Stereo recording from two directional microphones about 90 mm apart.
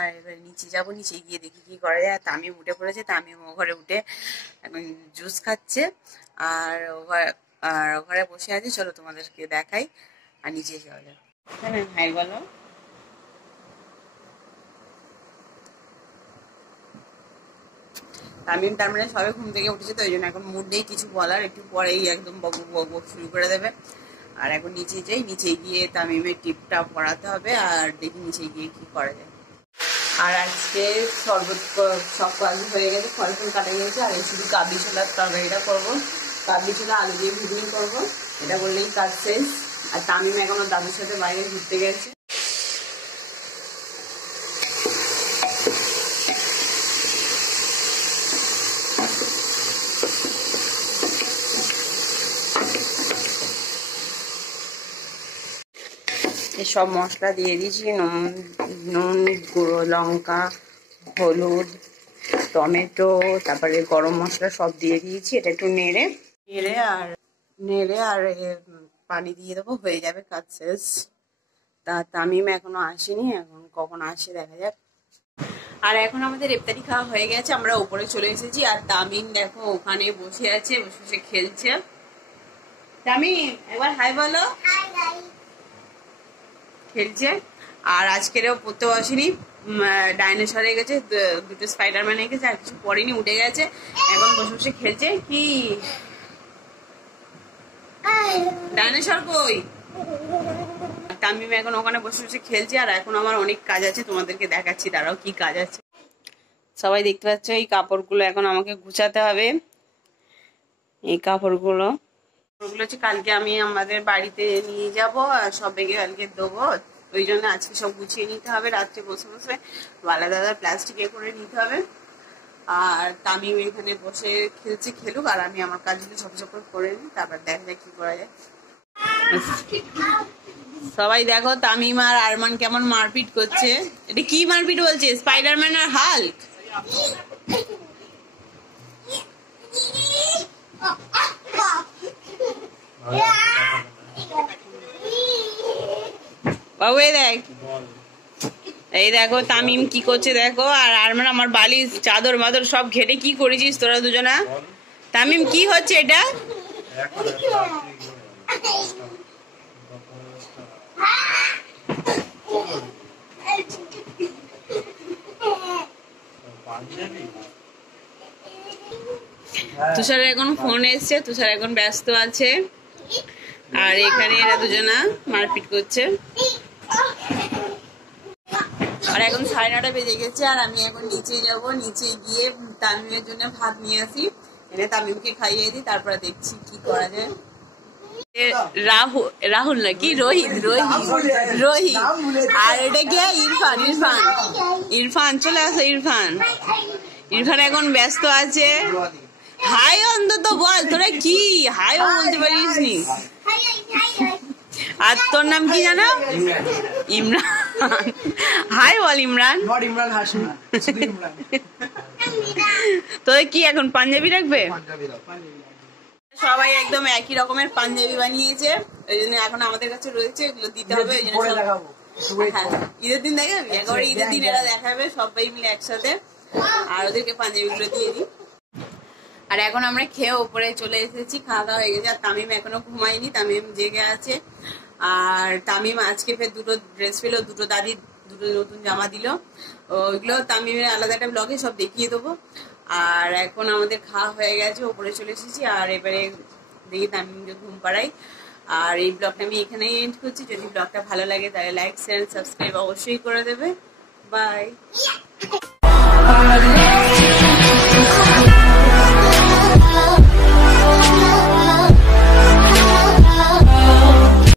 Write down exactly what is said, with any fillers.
এবার নিচে যাবো, নিচে গিয়ে দেখি কি করা যায়। তামিম উঠে পড়েছে, তামিম ও ঘরে উঠে এখন জুস খাচ্ছে আর আর ঘরে বসে আছে। চলো তোমাদেরকে দেখাই আর নিচে এসে যাওয়া যাক। হাই বলো। তামিম তার মানে সবাই ঘুম থেকে উঠেছে, তো ওই জন্য এখন মুড নেই কিছু বলার, একটু পরেই একদম বক বক বক শুরু করে দেবে। আর এখন নিচে যাই, নিচে গিয়ে তামিমের টিপটা পড়াতে হবে আর দেখি নিচে গিয়ে কি করা যায়। আর আজকে শরবত সব কাজ হয়ে গেছে, ফল ফল কাটা গেছে, আর এই শুধু কাবলি ছোলার তরকারিটা করবো, কাবলি ছোলা আলু দিয়ে ঘুগনি করবো, এটা করলেই কাজ শেষ। আর তামিম এখনো দাদুর সাথে বাইরে ঘুরতে গেছে। সব মশলা দিয়ে দিয়েছি, নুন নুন গুঁড়ো লঙ্কা, হলুদ, টমেটো, তারপরে গরম মশলা সব দিয়ে দিয়েছি। এটা একটু নেড়ে নেড়ে আর নেড়ে আর পানি দিয়ে দেবো, হয়ে যাবে কাজ শেষ। তা তামিম এখনো আসেনি, এখন কখন আসে দেখা যাক। আর এখন আমাদের ইফতারি খাওয়া হয়ে গেছে, আমরা উপরে চলে এসেছি। আর তামিম দেখো ওখানে বসে আছে, বসে বসে খেলছে। তামিম একবার হাই বলো। খেলছে। আর আজকেরও পড়তেও আসেনি, ডাইনোসর হয়ে গেছে, দুটো স্পাইডারম্যান হয়ে গেছে, আর কিছু পড়েনি, উঠে গেছে, এখন বসে বসে খেলছে। কি ডাইনোসর কই? তামিম এখন ওখানে বসে বসে খেলছে। আর এখন আমার অনেক কাজ আছে, তোমাদেরকে দেখাচ্ছি, দাঁড়াও কি কাজ আছে। সবাই দেখতে পাচ্ছ এই কাপড়গুলো এখন আমাকে গুছাতে হবে। এই কাপড়গুলো ওগুলো হচ্ছে কালকে আমি আমাদের বাড়িতে নিয়ে যাব, আর সবাইকে কালকে দেবো, ওই জন্য আজকে সব গুছিয়ে নিতে হবে। রাত্রে বসে বসে আলাদা আলাদা প্লাস্টিকে করে নিতে হবে। আর তামিম এখানে বসে খেলছে, খেলুক, আর আমি আমার কাজগুলো সব সব করে নিই, তারপর দেখা যায় কি করা যায়। সবাই দেখো তামিম আর আরমান কেমন মারপিট করছে। এটা কি মারপিট বলছে? স্পাইডারম্যান আর হাল্ক। বাবু এই দেখ, এই দেখো তামিম কি করছে দেখো। আর আরমান আমার বালিশ চাদর মাদর সব ঘেটে কি করেছিস তোরা দুজনা? তামিম কি হচ্ছে এটা? তুষার এখন ফোন এসছে, তুষার এখন ব্যস্ত আছে। আর এখানে এরা দুজনা মারপিট করছে। আর এখন সাড়ে নটা বেজে গেছে, আর আমি এখন নিচে যাব, নিচে গিয়ে তামিমের জন্য ভাত নিয়ে আসি, এনে তামিমকে খাইয়ে দিই, তারপরে দেখছি কি করা যায়। রাহুল রাহুল নাকি রোহিত রোহিত রোহিত আর এটা কি ইরফান ইরফান ইরফান চলে আসো। ইরফান ইরফান এখন ব্যস্ত আছে। হাই অন্তত বল, তোরা কি হাইও বলতে পারিস নি? আর তোর নাম কি জানো? ইমরান। হাই বল ইমরান। তোদের কি এখন পাঞ্জাবি রাখবে? সবাই একদম একই রকমের পাঞ্জাবি বানিয়েছে, ওই জন্য এখন আমাদের কাছে রয়েছে, এগুলো দিতে হবে। ঈদের দিন দেখাবি? একেবারে ঈদের দিন এরা দেখাবে সবাই মিলে একসাথে, আর ওদেরকে পাঞ্জাবি গুলো দিয়ে দিই। আর এখন আমরা খেয়ে উপরে চলে এসেছি, খাওয়া দাওয়া হয়ে গেছে। আর তামিম এখনো ঘুমায়নি, তামিম জেগে আছে। আর তামিম আজকে ফের দুটো ড্রেস পেলো, দুটো দাদি দুটো নতুন জামা দিল, ওইগুলো তামিমের আলাদা একটা ব্লগে সব দেখিয়ে দেবো। আর এখন আমাদের খাওয়া হয়ে গেছে, উপরে চলে এসেছি। আর এবারে দেখি তামিমকে ঘুম পাড়াই। আর এই ব্লগটা আমি এখানেই এন্ড করছি। যদি ব্লগটা ভালো লাগে তাহলে লাইক শেয়ার সাবস্ক্রাইব অবশ্যই করে দেবে। বাই।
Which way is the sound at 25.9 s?
30° right (ahead or behind).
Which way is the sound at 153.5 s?
5° right (ahead or behind).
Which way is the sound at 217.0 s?
5° right (ahead or behind).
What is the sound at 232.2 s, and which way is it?
A man's voice, 20° right (ahead or behind).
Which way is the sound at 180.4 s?
45° left (ahead or behind).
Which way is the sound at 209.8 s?
30° right (ahead or behind).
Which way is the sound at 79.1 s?
45° right (ahead or behind).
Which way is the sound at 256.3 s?
Centre (ahead or behind).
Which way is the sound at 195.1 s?
10° right (ahead or behind).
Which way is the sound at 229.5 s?
5° right (ahead or behind).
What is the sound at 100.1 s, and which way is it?
Vehicle, 25° right (ahead or behind).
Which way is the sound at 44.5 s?
35° left (ahead or behind).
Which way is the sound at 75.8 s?
20° right (ahead or behind).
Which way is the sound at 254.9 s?
25° right (ahead or behind).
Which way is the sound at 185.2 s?
50° left (ahead or behind).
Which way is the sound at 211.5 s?
25° right (ahead or behind).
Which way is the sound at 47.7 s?
30° left (ahead or behind).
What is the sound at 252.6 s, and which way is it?
Speech, 20° right (ahead or behind).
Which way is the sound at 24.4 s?
30° right (ahead or behind).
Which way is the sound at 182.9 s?
35° right (ahead or behind).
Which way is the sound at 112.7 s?
15° right (ahead or behind).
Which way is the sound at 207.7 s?
15° right (ahead or behind).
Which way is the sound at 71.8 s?
20° right (ahead or behind).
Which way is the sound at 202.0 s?
30° right (ahead or behind).